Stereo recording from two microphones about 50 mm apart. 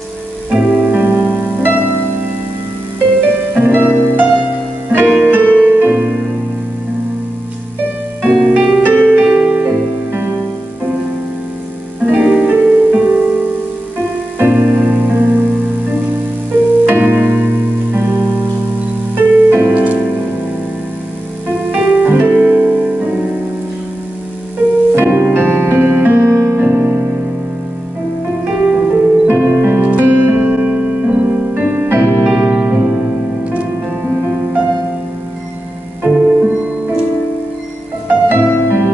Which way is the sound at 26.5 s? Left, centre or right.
Right.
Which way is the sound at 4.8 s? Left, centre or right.
Right.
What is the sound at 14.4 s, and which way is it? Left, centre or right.
Keyboard, right.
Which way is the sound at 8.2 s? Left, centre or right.
Centre.